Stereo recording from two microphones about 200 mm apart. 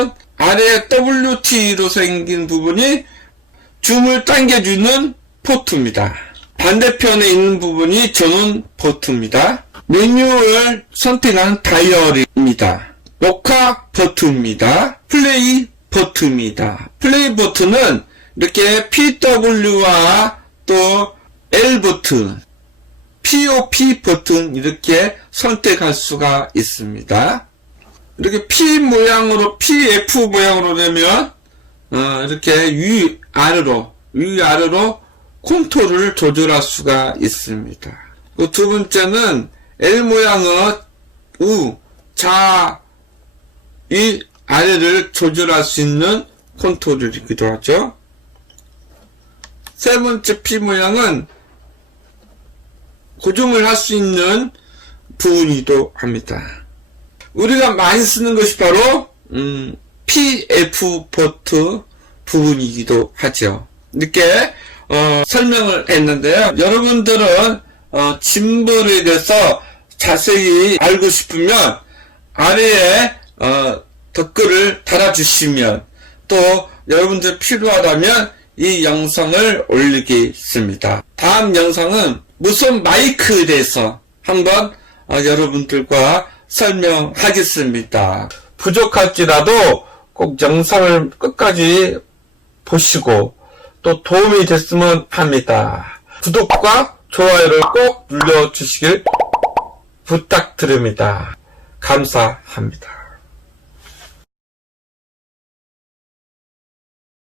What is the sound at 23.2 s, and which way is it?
Speech, 55° right (ahead or behind).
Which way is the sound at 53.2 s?
55° right (ahead or behind).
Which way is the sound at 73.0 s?
55° right (ahead or behind).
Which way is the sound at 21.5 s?
55° right (ahead or behind).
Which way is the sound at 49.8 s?
55° right (ahead or behind).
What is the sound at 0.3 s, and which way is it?
A man's voice, 50° right (ahead or behind).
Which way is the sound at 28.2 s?
55° right (ahead or behind).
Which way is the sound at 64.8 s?
55° right (ahead or behind).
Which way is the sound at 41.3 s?
55° right (ahead or behind).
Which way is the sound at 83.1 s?
50° right (ahead or behind).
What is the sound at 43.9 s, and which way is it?
A man's voice, 55° right (ahead or behind).